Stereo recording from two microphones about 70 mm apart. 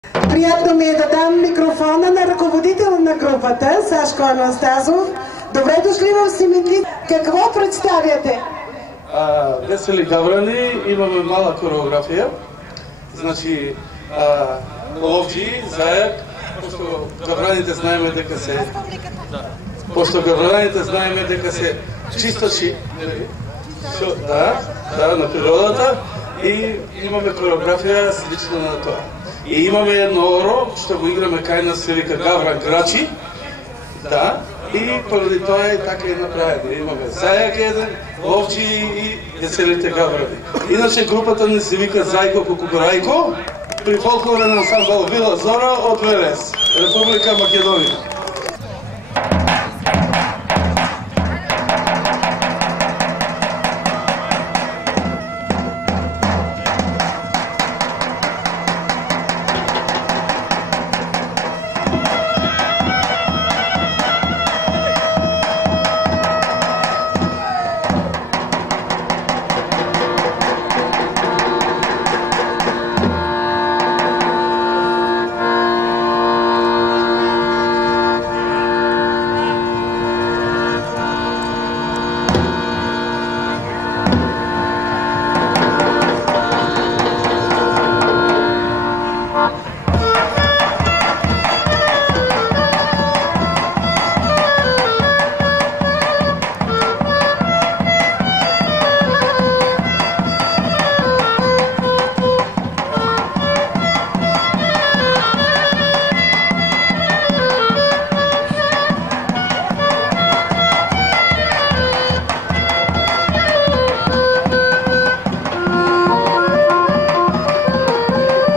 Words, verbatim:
Приятно ми е да дам микрофона на ръководител на групата, Сашко Анастасов. Добре дошли в Симитли. Какво представяте? А, Весели Гаврани, имаме мала хореография. Значи, а, ловджи, заек, пошто гавраните знаеме дека се... Пошто гавраните знаеме дека се чистачи, да, да, на природата, и имаме хореография слична на това. И имаме едно оро, што го играме кај нас се вика Гавран Грачи, да, и поради тоа е така и направено. Имаме заек еден, ловчи и веселите гаврани. Иначе групата не се вика Зајко Кукурајко, при фолклорен ансамбл Вила Зора од Велес, Република Македонија.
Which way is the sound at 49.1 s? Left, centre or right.
Right.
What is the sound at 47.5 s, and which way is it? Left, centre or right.
Vehicle, left.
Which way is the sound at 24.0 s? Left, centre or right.
Left.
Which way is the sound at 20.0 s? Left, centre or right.
Left.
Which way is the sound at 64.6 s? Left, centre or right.
Right.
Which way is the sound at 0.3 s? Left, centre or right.
Left.